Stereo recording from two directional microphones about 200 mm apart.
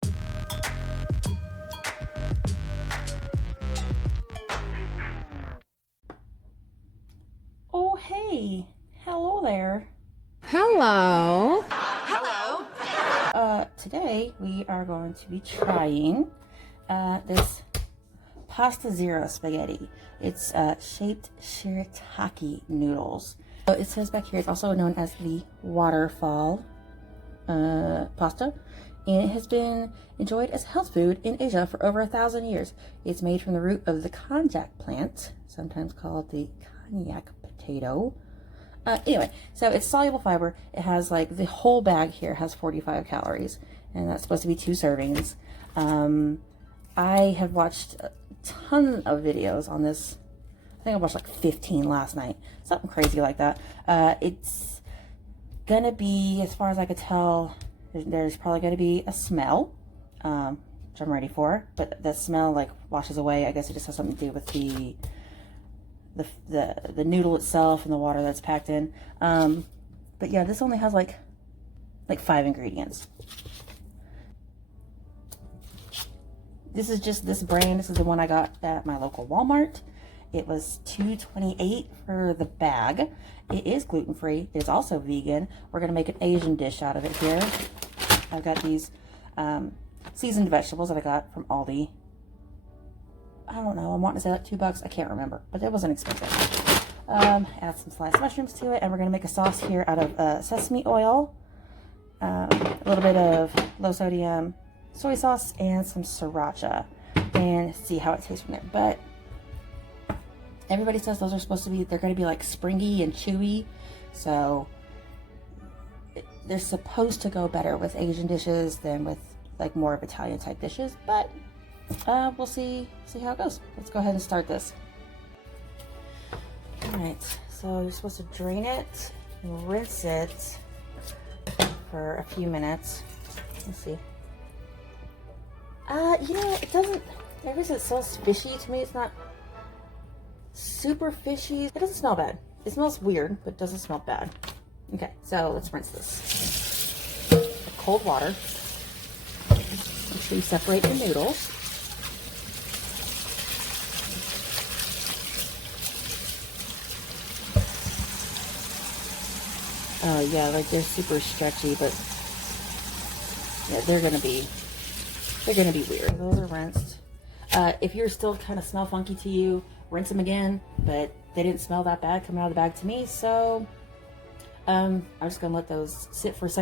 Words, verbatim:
Oh, hey. Hello there. Hello. Hello. Uh, today we are going to be trying uh, this Pasta Zero spaghetti. It's uh, shaped shirataki noodles. So it says back here it's also known as the waterfall uh, pasta, and it has been enjoyed as health food in Asia for over a thousand years. It's made from the root of the konjac plant, sometimes called the konjac potato. Uh, anyway, so it's soluble fiber. It has like the whole bag here has forty-five calories, and that's supposed to be two servings. Um, I have watched a ton of videos on this. I think I watched like fifteen last night, something crazy like that. Uh, it's gonna be, as far as I could tell, there's probably gonna be a smell, um, which I'm ready for. But the smell like washes away. I guess it just has something to do with the the the, the noodle itself and the water that's packed in. Um, but yeah, this only has like like five ingredients. This is just this brand. This is the one I got at my local Walmart. It was two twenty-eight for the bag. It is gluten-free. It is also vegan. We're gonna make an Asian dish out of it here. I've got these um, seasoned vegetables that I got from Aldi. I don't know, I'm wanting to say like two bucks. I can't remember, but it wasn't expensive. Um, add some sliced mushrooms to it, and we're gonna make a sauce here out of uh, sesame oil, um, a little bit of low sodium soy sauce, and some sriracha, and see how it tastes from there. But everybody says those are supposed to be, they're going to be like springy and chewy, so they're supposed to go better with Asian dishes than with like more of Italian type dishes, but uh, we'll see see how it goes. Let's go ahead and start this. Alright, so you're supposed to drain it, rinse it for a few minutes. Let's see. Uh, you know, it doesn't, I guess it smells fishy to me. It's not super fishy. It doesn't smell bad. It smells weird, but it doesn't smell bad. Okay, so let's rinse this. With cold water. Make sure you separate the noodles. Oh yeah, like they're super stretchy, but yeah, they're gonna be they're gonna be weird. Those are rinsed. Uh, if you're still kind of smell funky to you, rinse them again, but they didn't smell that bad coming out of the bag to me, so um, I'm just gonna let those sit for a second.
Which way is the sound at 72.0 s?
45° right (ahead or behind).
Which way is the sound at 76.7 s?
30° right (ahead or behind).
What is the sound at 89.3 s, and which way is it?
A woman's voice, 25° right (ahead or behind).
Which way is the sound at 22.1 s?
25° right (ahead or behind).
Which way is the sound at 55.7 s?
25° right (ahead or behind).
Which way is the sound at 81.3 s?
35° right (ahead or behind).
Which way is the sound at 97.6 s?
35° right (ahead or behind).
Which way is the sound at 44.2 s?
25° right (ahead or behind).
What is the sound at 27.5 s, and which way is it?
Speech, 20° right (ahead or behind).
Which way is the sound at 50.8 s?
25° right (ahead or behind).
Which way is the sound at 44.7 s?
25° right (ahead or behind).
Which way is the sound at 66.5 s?
30° right (ahead or behind).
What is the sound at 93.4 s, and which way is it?
A woman's voice, 25° right (ahead or behind).